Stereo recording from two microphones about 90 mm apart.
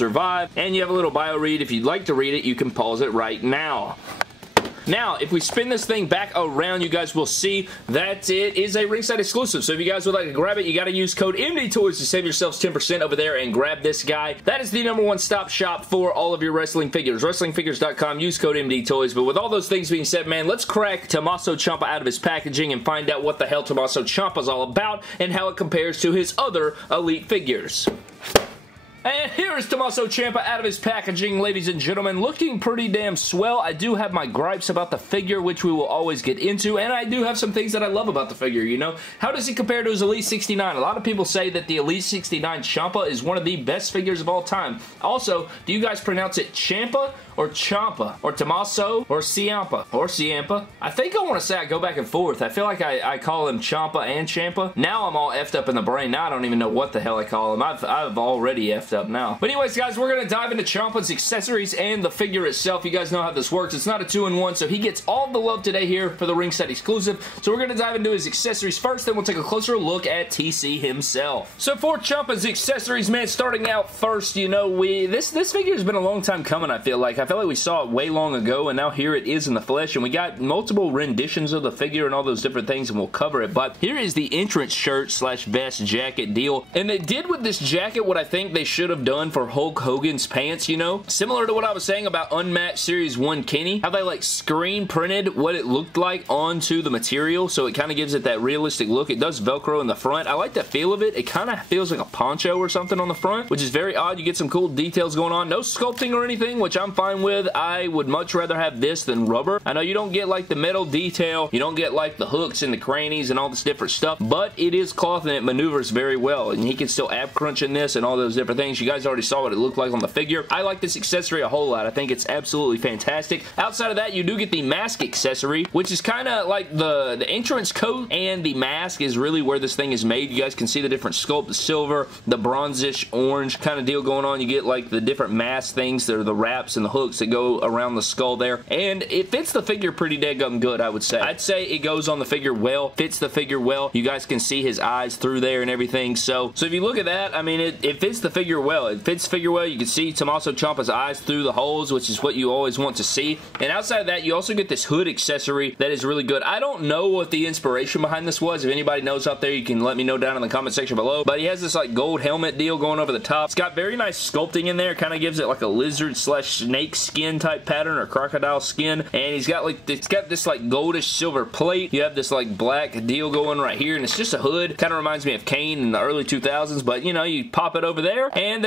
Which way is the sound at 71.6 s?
Centre (ahead or behind).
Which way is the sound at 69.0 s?
15° left (ahead or behind).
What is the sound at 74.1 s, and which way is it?
Speech, 10° left (ahead or behind).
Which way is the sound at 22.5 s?
Centre (ahead or behind).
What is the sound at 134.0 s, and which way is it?
Speech, 5° right (ahead or behind).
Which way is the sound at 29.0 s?
10° left (ahead or behind).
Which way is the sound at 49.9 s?
5° left (ahead or behind).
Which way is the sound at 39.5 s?
Centre (ahead or behind).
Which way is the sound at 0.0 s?
5° left (ahead or behind).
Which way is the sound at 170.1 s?
10° left (ahead or behind).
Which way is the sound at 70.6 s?
30° left (ahead or behind).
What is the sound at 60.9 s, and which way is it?
Speech, 15° left (ahead or behind).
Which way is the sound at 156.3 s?
5° right (ahead or behind).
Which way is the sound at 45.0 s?
10° left (ahead or behind).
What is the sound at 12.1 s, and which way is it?
Speech, centre (ahead or behind).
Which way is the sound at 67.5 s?
30° left (ahead or behind).